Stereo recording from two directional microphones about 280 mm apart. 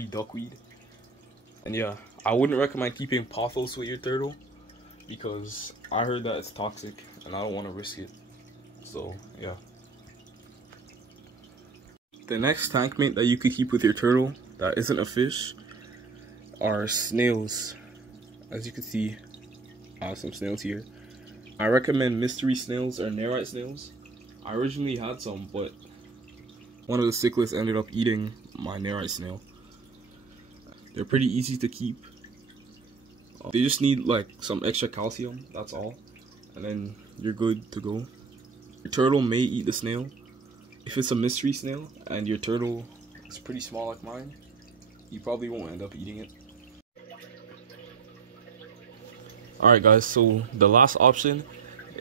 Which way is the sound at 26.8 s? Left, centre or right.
Centre.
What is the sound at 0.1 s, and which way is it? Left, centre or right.
Speech, centre.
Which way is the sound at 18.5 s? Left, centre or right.
Centre.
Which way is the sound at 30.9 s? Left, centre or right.
Right.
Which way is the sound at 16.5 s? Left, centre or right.
Centre.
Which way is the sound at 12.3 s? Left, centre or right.
Centre.